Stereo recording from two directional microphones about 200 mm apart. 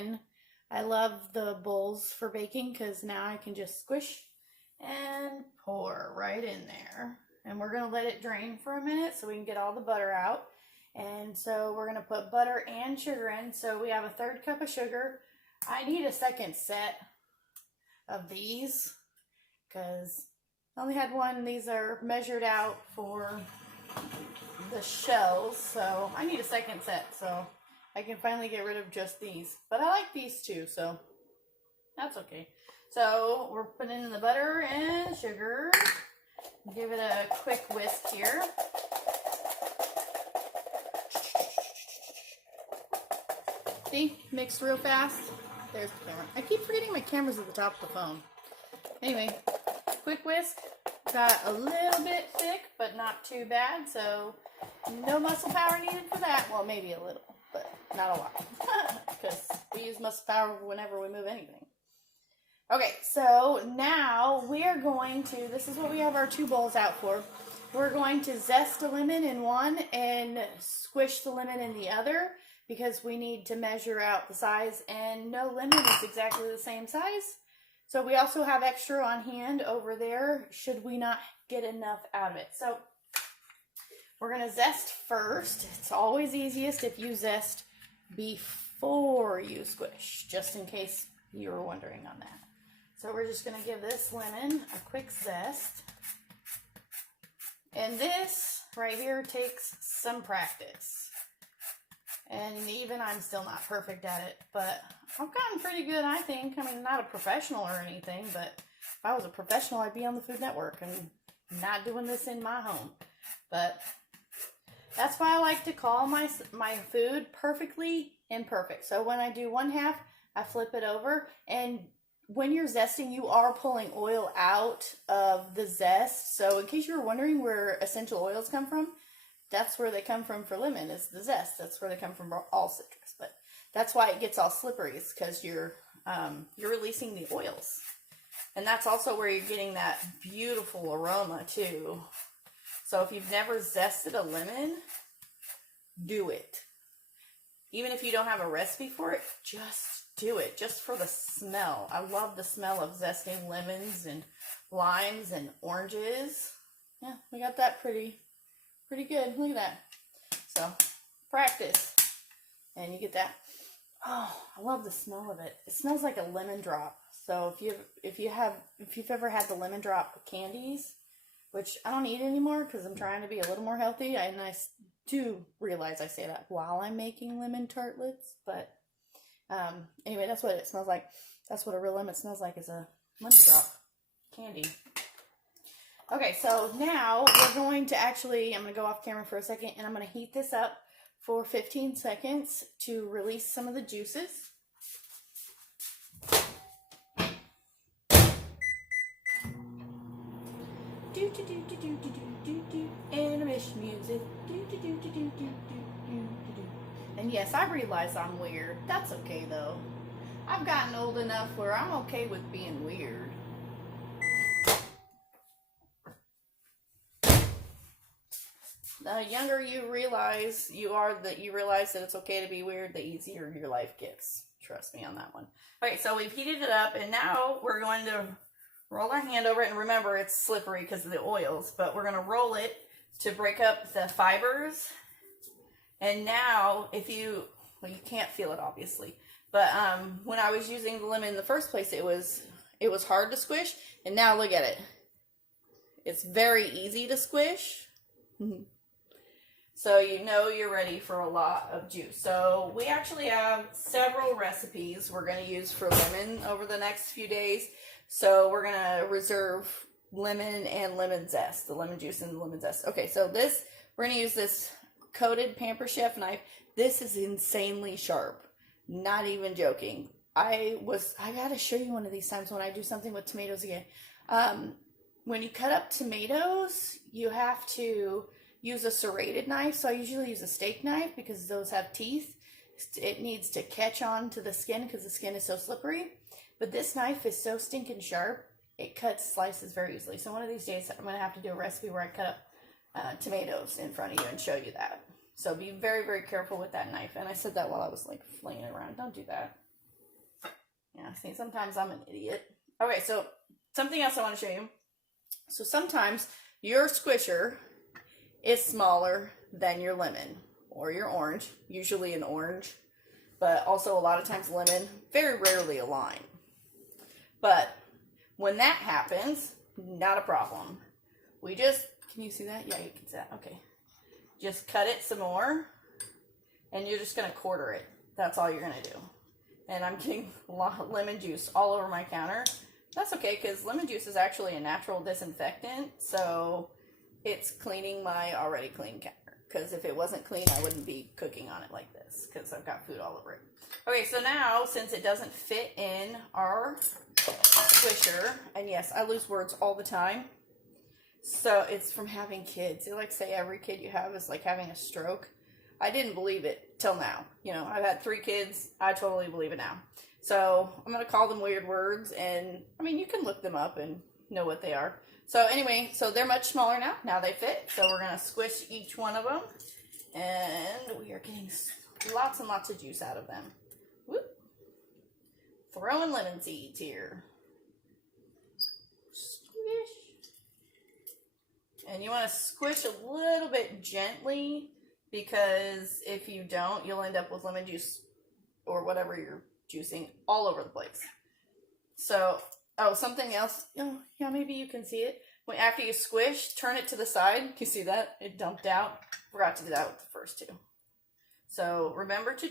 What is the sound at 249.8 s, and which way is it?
Speech, 15° right (ahead or behind).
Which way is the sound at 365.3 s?
15° right (ahead or behind).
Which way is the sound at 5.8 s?
10° right (ahead or behind).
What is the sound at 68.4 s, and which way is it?
A woman's voice, 15° right (ahead or behind).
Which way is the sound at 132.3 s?
15° right (ahead or behind).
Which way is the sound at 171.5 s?
15° right (ahead or behind).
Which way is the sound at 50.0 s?
20° right (ahead or behind).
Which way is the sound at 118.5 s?
15° right (ahead or behind).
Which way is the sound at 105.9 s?
15° right (ahead or behind).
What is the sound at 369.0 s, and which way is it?
Speech, 10° right (ahead or behind).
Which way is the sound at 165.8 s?
15° right (ahead or behind).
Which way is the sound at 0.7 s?
15° right (ahead or behind).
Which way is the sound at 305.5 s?
15° right (ahead or behind).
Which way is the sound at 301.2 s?
15° right (ahead or behind).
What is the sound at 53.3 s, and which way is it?
A woman's voice, 10° right (ahead or behind).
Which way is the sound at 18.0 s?
15° right (ahead or behind).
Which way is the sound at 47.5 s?
20° right (ahead or behind).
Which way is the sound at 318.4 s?
15° right (ahead or behind).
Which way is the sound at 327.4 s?
10° right (ahead or behind).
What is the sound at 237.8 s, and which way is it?
Speech, 10° right (ahead or behind).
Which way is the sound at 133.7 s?
15° right (ahead or behind).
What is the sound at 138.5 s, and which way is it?
Speech, 15° right (ahead or behind).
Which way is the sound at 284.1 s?
15° right (ahead or behind).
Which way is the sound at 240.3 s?
15° right (ahead or behind).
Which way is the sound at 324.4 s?
10° right (ahead or behind).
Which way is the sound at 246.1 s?
15° right (ahead or behind).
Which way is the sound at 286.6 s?
15° right (ahead or behind).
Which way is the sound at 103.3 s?
15° right (ahead or behind).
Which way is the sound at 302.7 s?
15° right (ahead or behind).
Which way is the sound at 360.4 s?
15° right (ahead or behind).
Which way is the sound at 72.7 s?
15° right (ahead or behind).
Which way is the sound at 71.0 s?
15° right (ahead or behind).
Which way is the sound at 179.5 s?
15° right (ahead or behind).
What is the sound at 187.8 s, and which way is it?
Speech, 15° right (ahead or behind).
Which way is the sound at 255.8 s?
20° right (ahead or behind).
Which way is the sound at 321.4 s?
15° right (ahead or behind).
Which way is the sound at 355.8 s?
15° right (ahead or behind).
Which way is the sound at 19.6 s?
15° right (ahead or behind).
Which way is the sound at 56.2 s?
15° right (ahead or behind).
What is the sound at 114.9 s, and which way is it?
Speech, 15° right (ahead or behind).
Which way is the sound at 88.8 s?
15° right (ahead or behind).